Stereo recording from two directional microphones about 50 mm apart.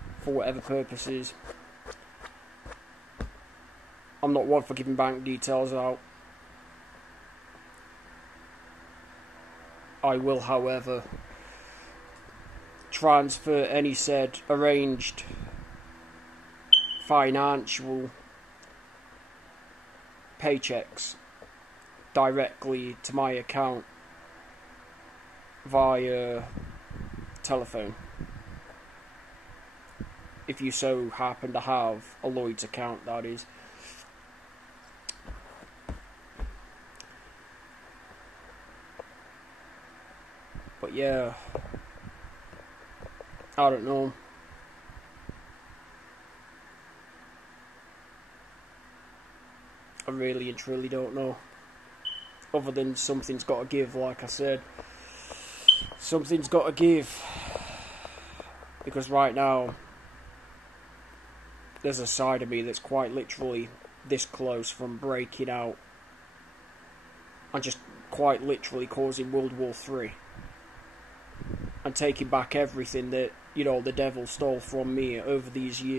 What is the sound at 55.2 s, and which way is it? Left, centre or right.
Smoke detector, right.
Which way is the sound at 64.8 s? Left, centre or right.
Right.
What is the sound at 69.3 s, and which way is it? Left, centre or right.
Speech, right.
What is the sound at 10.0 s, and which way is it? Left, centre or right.
Speech, right.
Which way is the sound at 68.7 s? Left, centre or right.
Right.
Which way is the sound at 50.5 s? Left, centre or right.
Right.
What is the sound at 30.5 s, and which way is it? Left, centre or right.
Speech, right.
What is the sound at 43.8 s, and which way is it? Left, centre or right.
Speech, right.